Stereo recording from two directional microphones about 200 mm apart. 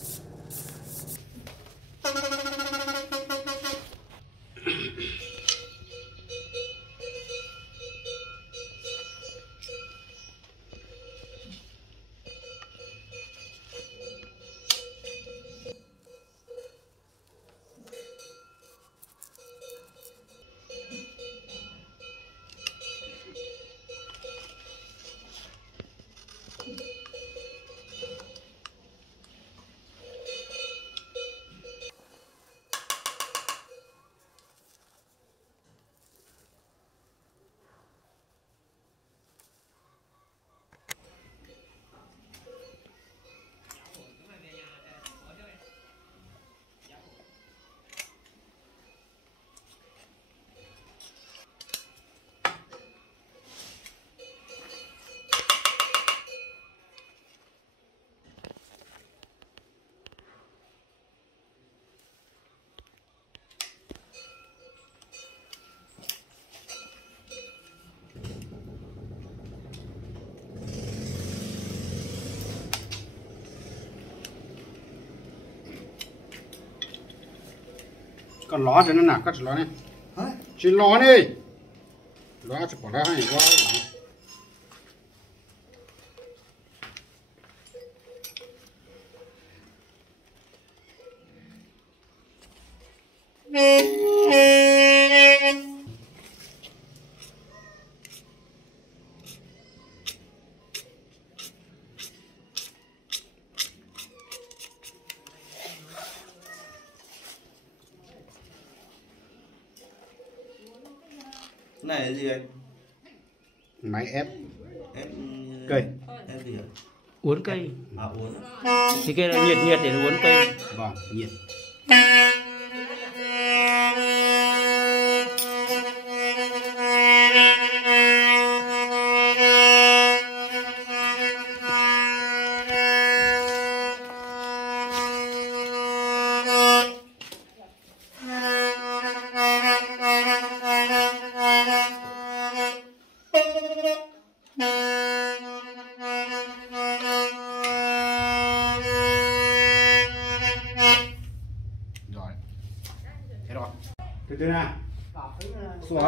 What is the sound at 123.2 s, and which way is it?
Music, 35° right (ahead or behind).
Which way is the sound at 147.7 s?
25° right (ahead or behind).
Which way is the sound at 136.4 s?
15° right (ahead or behind).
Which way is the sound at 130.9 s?
25° right (ahead or behind).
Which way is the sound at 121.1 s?
5° left (ahead or behind).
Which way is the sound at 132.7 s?
15° right (ahead or behind).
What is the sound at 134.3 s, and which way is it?
Music, 5° right (ahead or behind).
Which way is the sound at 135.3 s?
20° right (ahead or behind).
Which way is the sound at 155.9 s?
60° left (ahead or behind).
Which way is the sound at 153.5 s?
5° left (ahead or behind).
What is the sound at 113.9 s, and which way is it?
Speech, centre (ahead or behind).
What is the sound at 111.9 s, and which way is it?
A man's voice, 55° left (ahead or behind).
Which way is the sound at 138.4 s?
10° right (ahead or behind).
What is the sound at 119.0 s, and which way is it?
Speech, centre (ahead or behind).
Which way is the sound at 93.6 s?
35° right (ahead or behind).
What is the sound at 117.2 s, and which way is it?
Speech, centre (ahead or behind).